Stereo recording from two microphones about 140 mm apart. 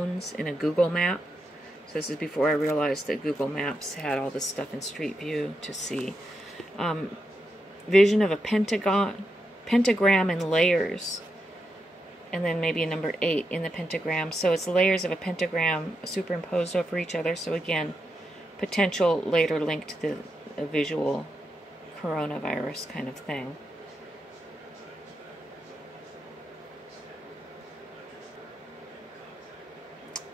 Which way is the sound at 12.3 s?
5° left (ahead or behind).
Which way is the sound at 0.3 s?
5° left (ahead or behind).